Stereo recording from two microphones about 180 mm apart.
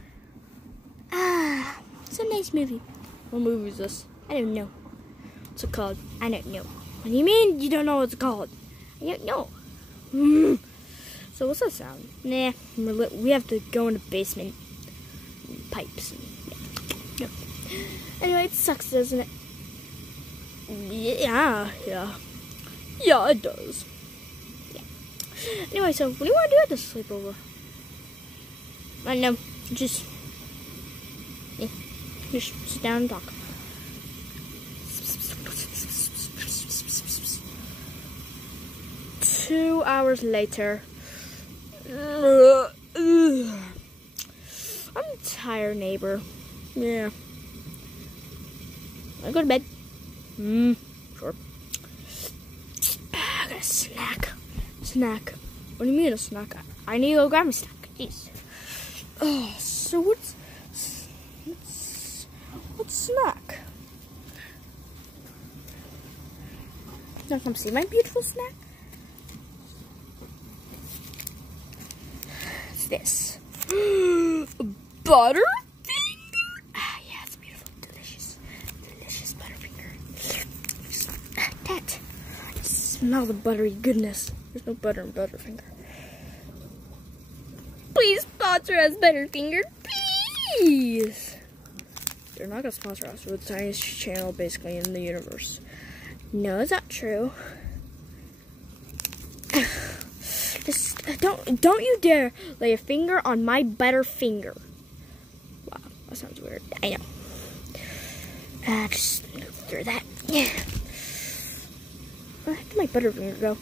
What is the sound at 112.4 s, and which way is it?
Speech, 5° left (ahead or behind).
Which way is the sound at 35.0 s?
Centre (ahead or behind).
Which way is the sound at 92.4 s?
Centre (ahead or behind).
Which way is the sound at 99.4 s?
Centre (ahead or behind).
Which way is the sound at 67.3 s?
25° left (ahead or behind).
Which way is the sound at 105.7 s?
Centre (ahead or behind).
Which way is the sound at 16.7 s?
Centre (ahead or behind).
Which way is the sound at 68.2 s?
10° left (ahead or behind).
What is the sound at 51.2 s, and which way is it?
Vehicle, centre (ahead or behind).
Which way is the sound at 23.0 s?
Centre (ahead or behind).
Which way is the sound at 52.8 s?
Centre (ahead or behind).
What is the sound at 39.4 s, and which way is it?
Speech, 5° left (ahead or behind).